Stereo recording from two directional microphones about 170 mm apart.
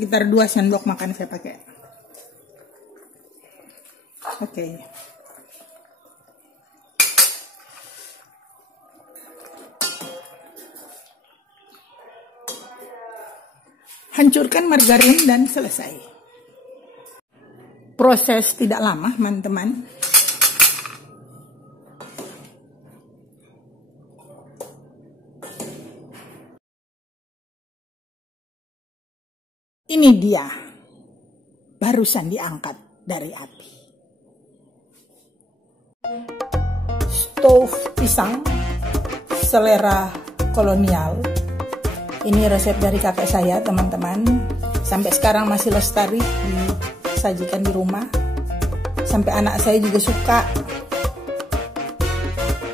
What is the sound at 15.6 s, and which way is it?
Speech, 70° left (ahead or behind).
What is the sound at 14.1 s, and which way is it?
Speech, 50° left (ahead or behind).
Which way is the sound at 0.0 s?
70° left (ahead or behind).